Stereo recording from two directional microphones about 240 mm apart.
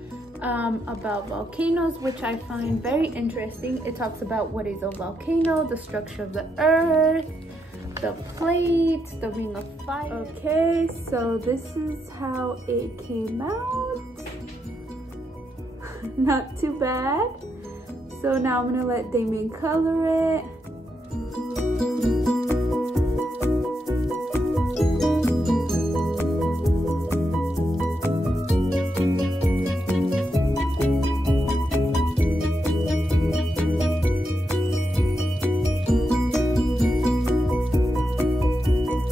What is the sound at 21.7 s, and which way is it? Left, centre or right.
Music, centre.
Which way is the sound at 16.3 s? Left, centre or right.
Centre.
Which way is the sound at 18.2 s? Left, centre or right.
Centre.